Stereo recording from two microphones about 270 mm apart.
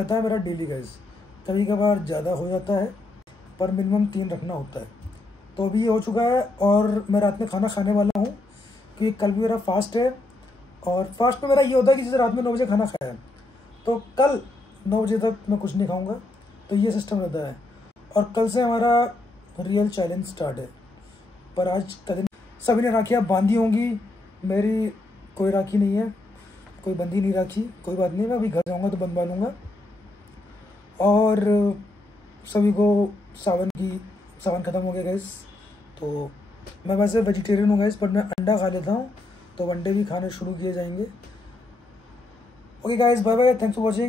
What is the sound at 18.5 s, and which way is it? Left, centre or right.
Speech, centre.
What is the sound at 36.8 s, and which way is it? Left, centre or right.
A woman's voice, centre.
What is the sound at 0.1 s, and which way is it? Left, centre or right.
Speech, centre.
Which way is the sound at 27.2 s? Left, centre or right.
Centre.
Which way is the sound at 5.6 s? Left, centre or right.
Centre.